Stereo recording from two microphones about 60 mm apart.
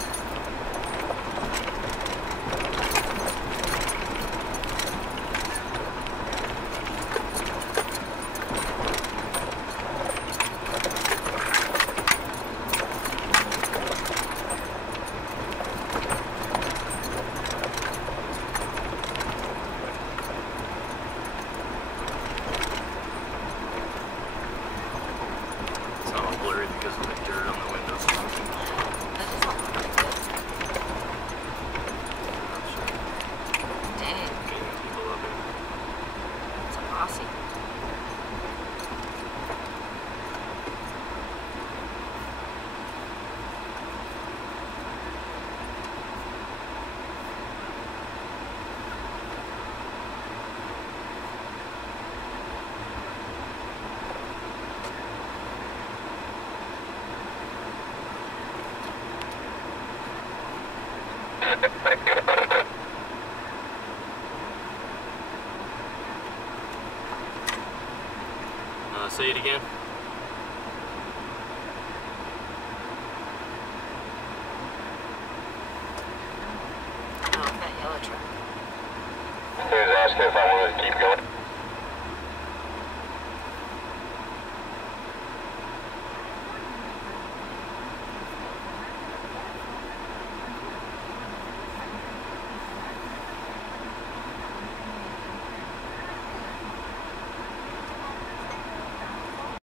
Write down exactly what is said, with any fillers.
Uh, say it again. Oh, that yellow truck. He was asking if I wanted to keep going.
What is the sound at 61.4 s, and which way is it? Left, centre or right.
Vehicle, left.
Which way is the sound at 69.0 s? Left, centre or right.
Left.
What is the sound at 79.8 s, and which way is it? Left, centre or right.
Radio, left.